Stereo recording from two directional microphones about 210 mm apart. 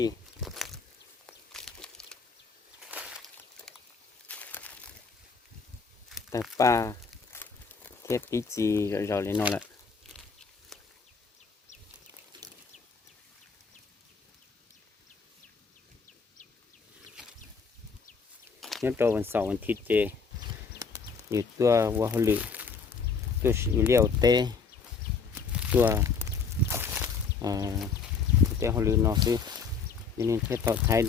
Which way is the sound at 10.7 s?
Centre (ahead or behind).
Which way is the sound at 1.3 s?
Centre (ahead or behind).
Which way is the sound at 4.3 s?
5° left (ahead or behind).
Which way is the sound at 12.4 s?
20° right (ahead or behind).